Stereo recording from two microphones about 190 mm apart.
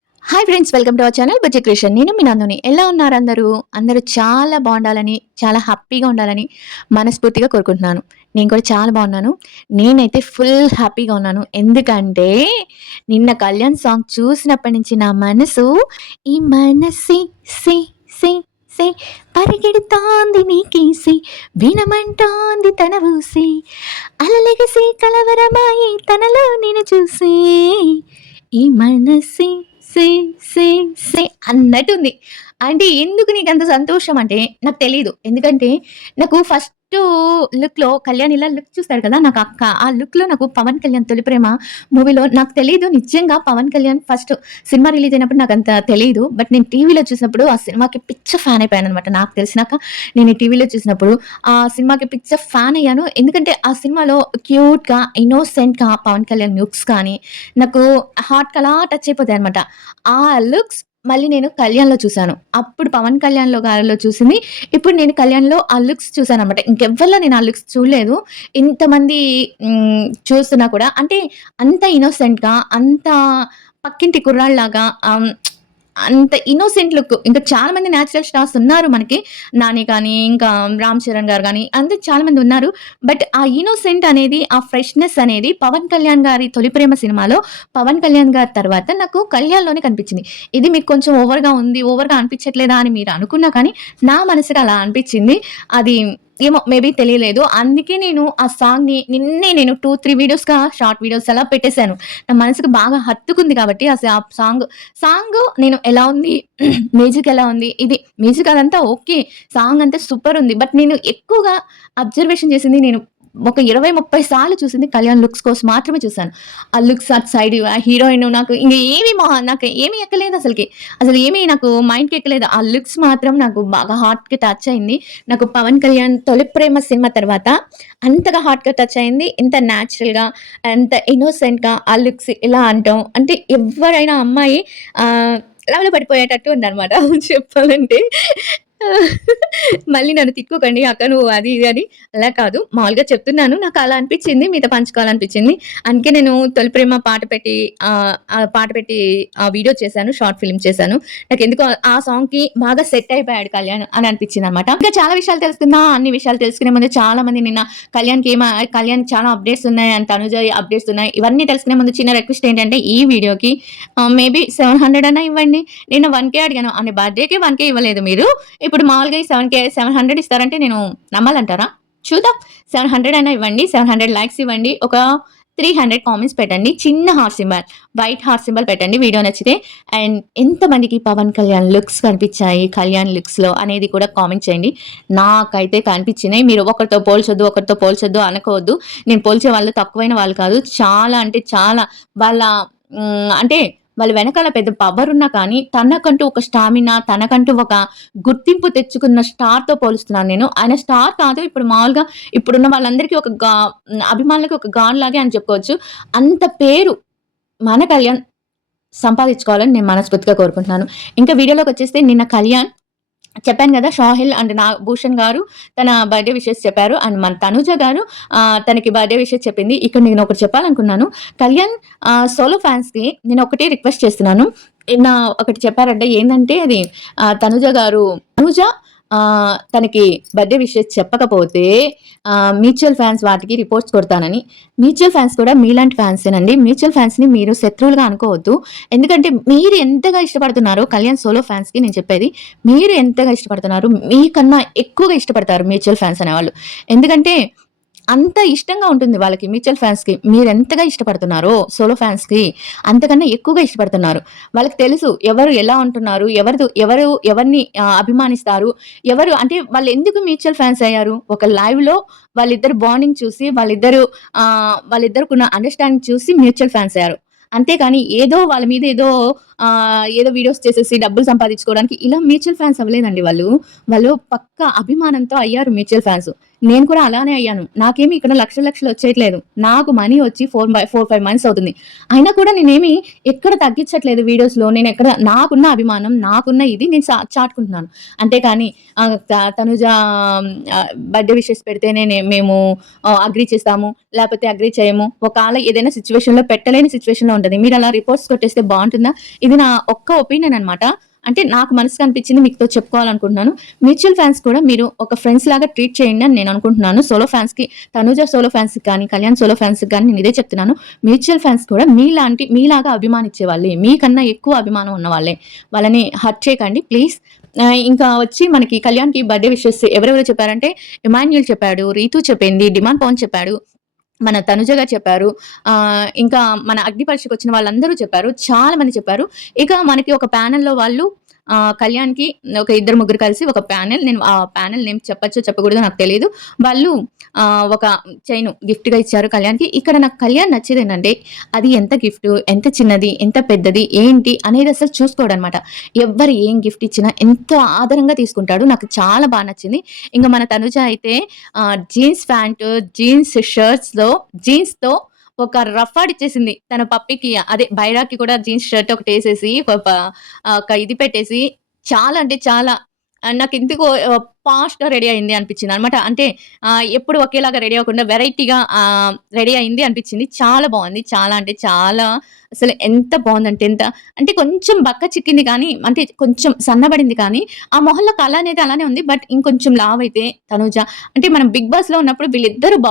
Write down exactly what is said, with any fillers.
Hi friends, welcome to our channel budget creation. నేను మీ నందుని. ఎలా ఉన్నారు అందరూ? అందరూ చాలా బాగుండాలని, చాలా హ్యాపీగా ఉండాలని మనస్ఫూర్తిగా కోరుకుంటున్నాను. నేను కూడా చాలా బాగున్నాను. నేనైతే ఫుల్ హ్యాపీగా ఉన్నాను. ఎందుకంటే నిన్న కళ్యాణ్ సాంగ్ చూసినప్పటి నుంచి నా మనసు ఈ మనసి సి సి సి పరిగెడుతోంది నీకేసి, వినమంటోంది తన ఊసి, అలలెగసి కలవరమాయి తనలో నేను చూసి, ఈ మనసి సే సే సే అన్నట్టుంది. అంటే ఎందుకు నీకు అంత సంతోషం అంటే నాకు తెలీదు. ఎందుకంటే నాకు ఫస్ట్ లుక్లో కళ్యాణ్ ఇలా లుక్ చూస్తారు కదా, నాకు అక్క ఆ లుక్లో నాకు పవన్ కళ్యాణ్ తొలి ప్రేమ మూవీలో నాకు తెలీదు. నిజంగా Pawan Kalyan first cinema release అయినప్పుడు నాకు అంత తెలీదు. బట్ నేను టీవీలో చూసినప్పుడు ఆ సినిమాకి పిచ్చ ఫ్యాన్ అయిపోయాను అనమాట. నాకు తెలిసినాక నేను టీవీలో చూసినప్పుడు ఆ సినిమాకి పిచ్చ ఫ్యాన్ అయ్యాను. ఎందుకంటే ఆ సినిమాలో క్యూట్గా ఇన్నోసెంట్గా పవన్ కళ్యాణ్ లుక్స్ కానీ నాకు హార్ట్కి అలా టచ్ అయిపోతాయి అనమాట. ఆ లుక్స్ మళ్ళీ నేను కళ్యాణ్లో చూశాను. అప్పుడు పవన్ కళ్యాణ్లో గారిలో చూసింది, ఇప్పుడు నేను కళ్యాణ్లో ఆ లుక్స్ చూశాను అనమాట. ఇంకెవ్వరిలో నేను ఆ లుక్స్ చూడలేదు. ఇంతమంది చూస్తున్నా కూడా అంటే అంత ఇన్నోసెంట్గా, అంత పక్కింటి కుర్రాళ్ళలాగా, అంత ఇన్నోసెంట్ లుక్. ఇంకా చాలా మంది న్యాచురల్ స్టార్స్ ఉన్నారు మనకి, నాని కానీ ఇంకా రామ్ చరణ్ గారు కానీ అంతే చాలా మంది ఉన్నారు. బట్ ఆ ఇన్నోసెంట్ అనేది, ఆ ఫ్రెష్నెస్ అనేది పవన్ కళ్యాణ్ గారి తొలి ప్రేమ సినిమాలో పవన్ కళ్యాణ్ గారి తర్వాత నాకు కళ్యాణ్లోనే కనిపించింది. ఇది మీకు కొంచెం ఓవర్గా ఉంది, ఓవర్గా అనిపించట్లేదా అని మీరు అనుకున్నా కానీ నా మనసుకి అలా అనిపించింది. అది ఏమో మేబీ తెలియలేదు. అందుకే నేను ఆ సాంగ్ని నిన్నే నేను టూ త్రీ వీడియోస్గా షార్ట్ వీడియోస్ అలా పెట్టేశాను. నా మనసుకు బాగా హత్తుకుంది కాబట్టి ఆ సాంగ్ సాంగ్ నేను ఎలా ఉంది, మ్యూజిక్ ఎలా ఉంది, ఇది మ్యూజిక్ అదంతా ఓకే, సాంగ్ అంతా సూపర్ ఉంది. బట్ నేను ఎక్కువగా అబ్జర్వేషన్ చేసింది, నేను ఒక ఇరవై ముప్పై సార్లు చూసింది కళ్యాణ్ లుక్స్ కోసం మాత్రమే చూసాను. ఆ లుక్స్ అట్ సైడ్, ఆ హీరోయిన్, నాకు ఇంక ఏమి నాకు ఏమీ ఎక్కలేదు, అసలుకి అసలు ఏమీ నాకు మైండ్కి ఎక్కలేదు. ఆ లుక్స్ మాత్రం నాకు బాగా హార్ట్కి టచ్ అయింది. నాకు పవన్ కళ్యాణ్ తొలి ప్రేమ సినిమా తర్వాత అంతగా హార్ట్గా టచ్ అయింది. ఎంత న్యాచురల్గా, ఎంత ఇన్నోసెంట్గా ఆ లుక్స్ ఇలా అంటాం అంటే ఎవరైనా అమ్మాయి లవ్లో పడిపోయేటట్టు ఉందన్నమాట చెప్పాలంటే. మళ్ళీ నన్ను తిట్టుకోకండి అక్క నువ్వు అది ఇది అని, అలా కాదు, మామూలుగా చెప్తున్నాను. నాకు అలా అనిపించింది, మీతో పంచుకోవాలనిపించింది. అందుకే నేను తొలి ప్రేమ పాట పెట్టి ఆ పాట పెట్టి ఆ వీడియో చేశాను, షార్ట్ ఫిల్మ్ చేశాను. నాకు ఎందుకో ఆ సాంగ్కి బాగా సెట్ అయిపోయాడు కళ్యాణ్ అని అనిపించింది అనమాట. ఇంకా చాలా విషయాలు తెలుసుకుందా. అన్ని విషయాలు తెలుసుకునే ముందు చాలా మంది నిన్న కళ్యాణ్కి ఏమ కళ్యాణ్ చాలా అప్డేట్స్ ఉన్నాయి అండ్ తనుజ అప్డేట్స్ ఉన్నాయి. ఇవన్నీ తెలుసుకునే ముందు చిన్న రిక్వెస్ట్ ఏంటంటే ఈ వీడియోకి మేబీ సెవెన్ హండ్రెడ్ అన్నా ఇవ్వండి. నేను వన్ కే అడిగాను, అంటే బర్త్డేకి వన్ కే ఇవ్వలేదు మీరు. ఇప్పుడు మామూలుగా సెవెన్ కే సెవెన్ హండ్రెడ్ ఇస్తారంటే నేను నమ్మాలంటారా? చూద్దాం, సెవెన్ హండ్రెడ్ అయినా ఇవ్వండి, సెవెన్ హండ్రెడ్ లైక్స్ ఇవ్వండి, ఒక త్రీ హండ్రెడ్ కామెంట్స్ పెట్టండి, చిన్న heart symbol, white heart symbol పెట్టండి వీడియో నచ్చితే. అండ్ ఎంతమందికి పవన్ కళ్యాణ్ లుక్స్ కనిపించాయి కళ్యాణ్ లుక్స్లో అనేది కూడా కామెంట్ చేయండి. నాకైతే కనిపించినాయి. మీరు ఒకరితో పోల్చొద్దు, ఒకరితో పోల్చొద్దు అనుకోవద్దు. నేను పోల్చే వాళ్ళు తక్కువైన వాళ్ళు కాదు, చాలా అంటే చాలా వాళ్ళ అంటే వాళ్ళ వెనకాల పెద్ద పవర్ ఉన్నా కానీ తనకంటూ ఒక స్టామినా, తనకంటూ ఒక గుర్తింపు తెచ్చుకున్న స్టార్తో పోలుస్తున్నాను నేను. ఆయన స్టార్ కాదు, ఇప్పుడు మామూలుగా ఇప్పుడున్న వాళ్ళందరికీ ఒక గా అభిమానులకి ఒక గాడ్ లాగే అని చెప్పుకోవచ్చు. అంత పేరు మన కళ్యాణ్ సంపాదించుకోవాలని నేను మనస్ఫూర్తిగా కోరుకుంటున్నాను. ఇంకా వీడియోలోకి వచ్చేస్తే నిన్న కళ్యాణ్ చెప్పాను కదా, షాహిల్ అండ్ నా భూషణ్ గారు తన బర్త్డే విషెస్ చెప్పారు అండ్ మన తనుజ గారు తనకి బర్త్డే విషెస్ చెప్పింది. ఇక్కడ నేను ఒకటి చెప్పాలనుకున్నాను, కళ్యాణ్ సోలో ఫ్యాన్స్కి నేను ఒకటే రిక్వెస్ట్ చేస్తున్నాను. నా ఒకటి చెప్పారంటే ఏంటంటే అది తనుజ గారు తనుజ తనకి బర్త్డే విషెస్ చెప్పకపోతే మ్యూచువల్ ఫ్యాన్స్ వాటికి రిపోర్ట్స్ కొడతానని. మ్యూచువల్ ఫ్యాన్స్ కూడా మీలాంటి ఫ్యాన్సేనండి. మ్యూచువల్ ఫ్యాన్స్ని మీరు శత్రువులుగా అనుకోవద్దు. ఎందుకంటే మీరు ఎంతగా ఇష్టపడుతున్నారో కళ్యాణ్ సోలో ఫ్యాన్స్కి నేను చెప్పేది, మీరు ఎంతగా ఇష్టపడుతున్నారు మీకన్నా ఎక్కువగా ఇష్టపడతారు మ్యూచువల్ ఫ్యాన్స్ అనేవాళ్ళు. ఎందుకంటే అంత ఇష్టంగా ఉంటుంది వాళ్ళకి మ్యూచువల్ ఫ్యాన్స్కి. మీరు ఎంతగా ఇష్టపడుతున్నారో సోలో ఫ్యాన్స్కి అంతకన్నా ఎక్కువగా ఇష్టపడుతున్నారు. వాళ్ళకి తెలుసు ఎవరు ఎలా ఉంటున్నారు, ఎవరు ఎవరు ఎవరిని అభిమానిస్తారు, ఎవరు అంటే వాళ్ళు ఎందుకు మ్యూచువల్ ఫ్యాన్స్ అయ్యారు. ఒక లైవ్లో వాళ్ళిద్దరు బాండింగ్ చూసి వాళ్ళిద్దరు వాళ్ళిద్దరుకున్న అండర్స్టాండింగ్ చూసి మ్యూచువల్ ఫ్యాన్స్ అయ్యారు. అంతేకాని ఏదో వాళ్ళ మీద ఏదో ఏదో వీడియోస్ చేసేసి డబ్బులు సంపాదించుకోవడానికి ఇలా మ్యూచువల్ ఫ్యాన్స్ అవ్వలేదండి. వాళ్ళు వాళ్ళు పక్క అభిమానంతో అయ్యారు మ్యూచువల్ ఫ్యాన్స్. నేను కూడా అలానే అయ్యాను. నాకేమి ఇక్కడ లక్షల లక్షలు వచ్చేయట్లేదు. నాకు మనీ వచ్చి four by four five months అవుతుంది. అయినా కూడా నేనేమి ఎక్కడ తగ్గించట్లేదు వీడియోస్లో. నేను ఎక్కడ నాకున్న అభిమానం నాకున్న ఇది నేను చాటుకుంటున్నాను. అంతేకాని తనుజ బర్త్డే విషెస్ పెడితేనే మేము అగ్రీ చేస్తాము లేకపోతే అగ్రీ చేయము, ఒకవేళ ఏదైనా సిచ్యువేషన్లో పెట్టలేని సిచ్యువేషన్లో ఉంటుంది. మీరు అలా రిపోర్ట్స్ కొట్టేస్తే బాగుంటుందా? ఇది నా ఒక్క ఒపీనియన్ అనమాట. అంటే నాకు మనసుకు అనిపించింది మీతో చెప్పుకోవాలనుకుంటున్నాను. మ్యూచువల్ ఫ్యాన్స్ కూడా మీరు ఒక ఫ్రెండ్స్ లాగా ట్రీట్ చేయండి అని నేను అనుకుంటున్నాను. సోలో ఫ్యాన్స్కి, తనుజ సోలో ఫ్యాన్స్కి కానీ కళ్యాణ్ సోలో ఫ్యాన్స్కి కానీ నేను ఇదే చెప్తున్నాను. మ్యూచువల్ ఫ్యాన్స్ కూడా మీలాంటి మీలాగా అభిమానించే వాళ్ళే, మీకన్నా ఎక్కువ అభిమానం ఉన్న వాళ్ళే. వాళ్ళని హర్ట్ చేయకండి ప్లీజ్. ఇంకా వచ్చి మనకి కళ్యాణ్కి బర్త్డే విషెస్ ఎవరెవరు చెప్పారంటే ఇమాన్యుయల్ చెప్పాడు, రీతు చెప్పింది, డిమాండ్ పవన్ చెప్పాడు, మన తనుజ గారు చెప్పారు, ఇంకా మన అగ్ని పరీక్షకు వచ్చిన వాళ్ళందరూ చెప్పారు, చాలా మంది చెప్పారు. ఇక మనకి ఒక ప్యానెల్లో వాళ్ళు కళ్యాణ్కి ఒక ఇద్దరు ముగ్గురు కలిసి ఒక ప్యానెల్, నేను ఆ ప్యానెల్ నేమ్ చెప్పచ్చో చెప్పకూడదో నాకు తెలియదు, వాళ్ళు ఒక చైన్ గిఫ్ట్గా ఇచ్చారు కళ్యాణ్కి. ఇక్కడ నాకు కళ్యాణ్ నచ్చేది ఏంటంటే అది ఎంత గిఫ్ట్, ఎంత చిన్నది, ఎంత పెద్దది, ఏంటి అనేది అసలు చూసుకోవడం అనమాట. ఎవరు ఏం గిఫ్ట్ ఇచ్చినా ఎంతో ఆదరంగా తీసుకుంటాడు. నాకు చాలా బాగా నచ్చింది. ఇంకా మన తనుజ అయితే జీన్స్ ప్యాంటు, జీన్స్ షర్ట్స్లో జీన్స్తో ఒక రఫాడ్ ఇచ్చేసింది తన పప్పికి. అదే బైరాకి కూడా జీన్స్ షర్ట్ ఒకటి వేసేసి ఒక ఇది పెట్టేసి చాలా అంటే చాలా నాకు ఎందుకో ఫాస్ట్గా రెడీ అయింది అనిపించింది అనమాట. అంటే ఎప్పుడు ఒకేలాగా రెడీ అవ్వకుండా వెరైటీగా రెడీ అయింది అనిపించింది. చాలా బాగుంది, చాలా అంటే చాలా అసలు ఎంత బాగుందంటే ఎంత అంటే కొంచెం బక్క చిక్కింది కానీ అంటే కొంచెం సన్నబడింది కానీ ఆ మొహంలో కళ అనేది అలానే ఉంది. బట్ ఇంకొంచెం లావ్ అయితే తనుజ అంటే మనం బిగ్ బాస్లో ఉన్నప్పుడు వీళ్ళిద్దరు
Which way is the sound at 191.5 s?
35° left (ahead or behind).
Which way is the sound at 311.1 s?
35° left (ahead or behind).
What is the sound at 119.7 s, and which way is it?
A woman's voice, 45° left (ahead or behind).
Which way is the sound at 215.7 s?
35° left (ahead or behind).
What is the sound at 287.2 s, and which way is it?
A woman's voice, 35° left (ahead or behind).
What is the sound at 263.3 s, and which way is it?
Speech, 35° left (ahead or behind).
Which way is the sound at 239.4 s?
40° left (ahead or behind).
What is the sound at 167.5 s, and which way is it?
Speech, 45° left (ahead or behind).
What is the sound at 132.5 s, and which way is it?
A woman's voice, 35° left (ahead or behind).